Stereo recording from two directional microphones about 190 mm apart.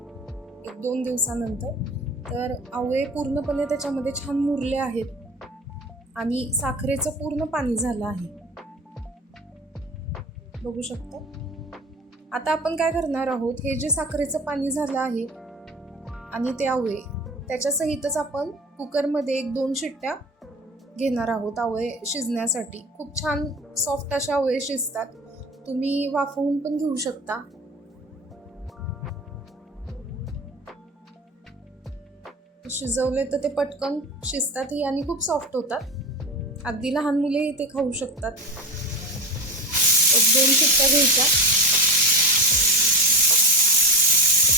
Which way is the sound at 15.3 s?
Centre (ahead or behind).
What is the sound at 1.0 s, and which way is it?
A woman's voice, 10° right (ahead or behind).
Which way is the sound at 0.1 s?
Centre (ahead or behind).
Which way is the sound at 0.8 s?
10° left (ahead or behind).